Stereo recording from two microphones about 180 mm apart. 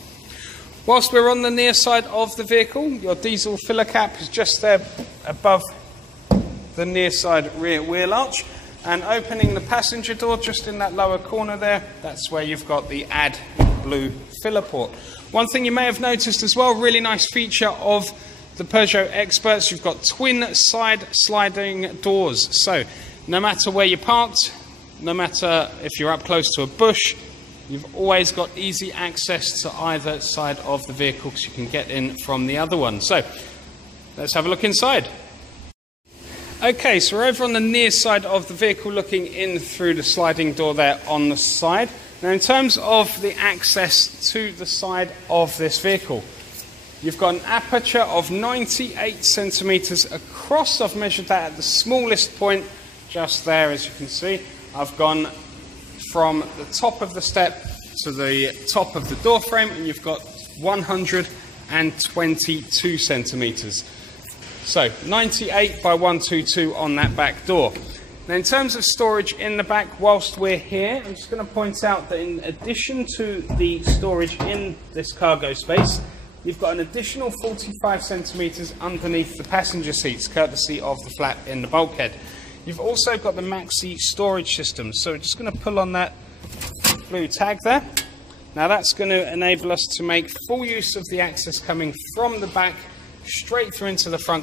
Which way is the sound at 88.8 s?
15° right (ahead or behind).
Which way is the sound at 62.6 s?
25° right (ahead or behind).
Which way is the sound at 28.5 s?
Centre (ahead or behind).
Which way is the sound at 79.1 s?
15° right (ahead or behind).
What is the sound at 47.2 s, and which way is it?
Speech, 20° right (ahead or behind).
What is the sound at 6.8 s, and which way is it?
A man's voice, centre (ahead or behind).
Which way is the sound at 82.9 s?
5° left (ahead or behind).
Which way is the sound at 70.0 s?
15° left (ahead or behind).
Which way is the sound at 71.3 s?
10° right (ahead or behind).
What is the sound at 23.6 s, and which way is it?
A man's voice, 5° right (ahead or behind).